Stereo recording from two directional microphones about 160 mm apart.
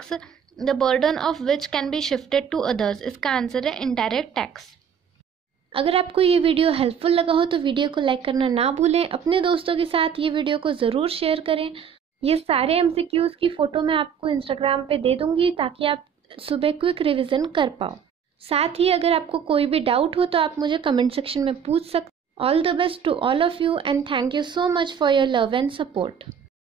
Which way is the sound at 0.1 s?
Centre (ahead or behind).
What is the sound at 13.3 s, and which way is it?
A woman's voice, 35° right (ahead or behind).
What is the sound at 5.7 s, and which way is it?
Speech, 35° right (ahead or behind).